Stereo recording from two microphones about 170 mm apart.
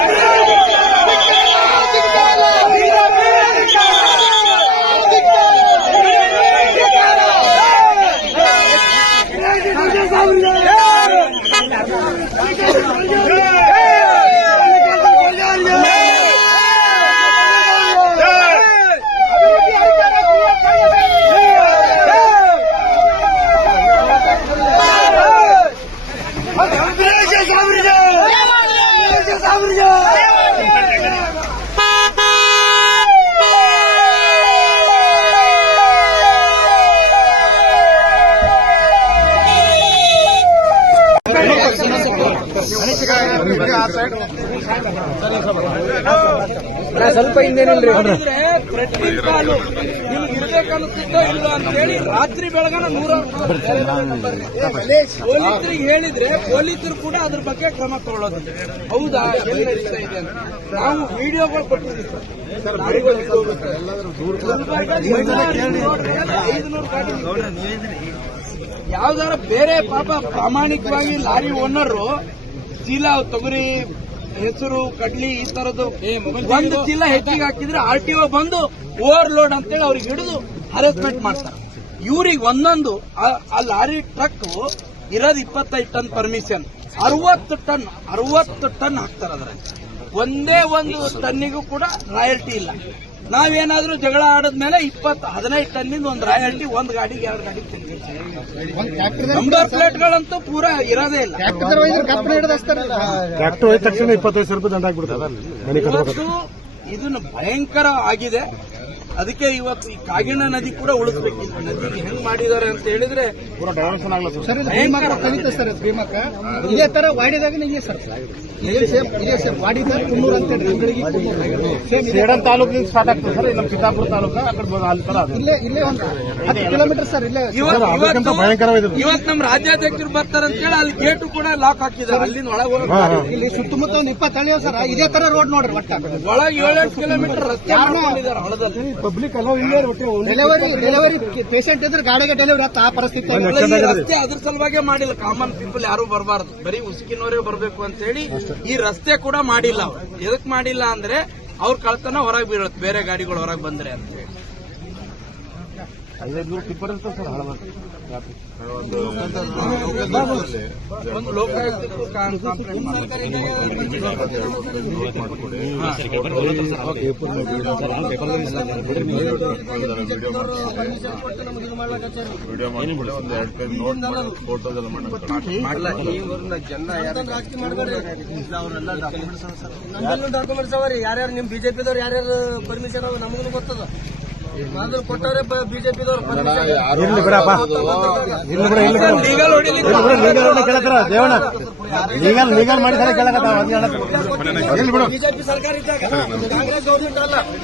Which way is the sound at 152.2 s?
35° right (ahead or behind).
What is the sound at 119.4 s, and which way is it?
Speech, 30° right (ahead or behind).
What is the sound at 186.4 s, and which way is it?
A man's voice, 30° right (ahead or behind).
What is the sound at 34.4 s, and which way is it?
Emergency vehicle, 50° right (ahead or behind).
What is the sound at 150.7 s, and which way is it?
Speech, 35° right (ahead or behind).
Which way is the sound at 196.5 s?
40° left (ahead or behind).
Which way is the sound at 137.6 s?
40° right (ahead or behind).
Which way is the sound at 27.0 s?
50° left (ahead or behind).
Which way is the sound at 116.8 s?
40° right (ahead or behind).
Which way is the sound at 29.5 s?
10° left (ahead or behind).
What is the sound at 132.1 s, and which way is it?
Speech, 30° right (ahead or behind).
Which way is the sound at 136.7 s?
30° right (ahead or behind).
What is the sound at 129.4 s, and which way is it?
Speech, 30° right (ahead or behind).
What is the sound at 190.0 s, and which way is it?
Speech, 15° right (ahead or behind).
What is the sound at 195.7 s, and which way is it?
A man's voice, 50° left (ahead or behind).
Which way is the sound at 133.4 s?
40° right (ahead or behind).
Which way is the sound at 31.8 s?
40° right (ahead or behind).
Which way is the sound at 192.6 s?
20° left (ahead or behind).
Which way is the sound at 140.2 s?
25° right (ahead or behind).